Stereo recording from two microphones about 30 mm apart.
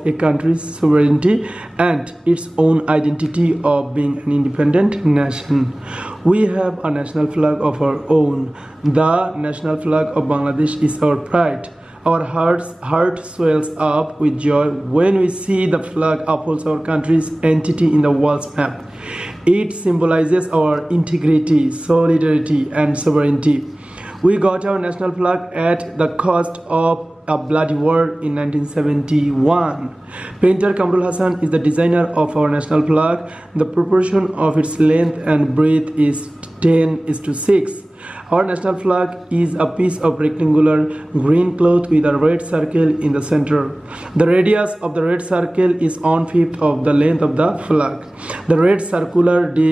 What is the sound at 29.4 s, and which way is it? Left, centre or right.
Speech, right.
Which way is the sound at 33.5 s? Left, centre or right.
Right.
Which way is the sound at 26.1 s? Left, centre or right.
Right.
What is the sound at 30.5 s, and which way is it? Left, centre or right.
A man's voice, right.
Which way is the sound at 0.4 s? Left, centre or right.
Right.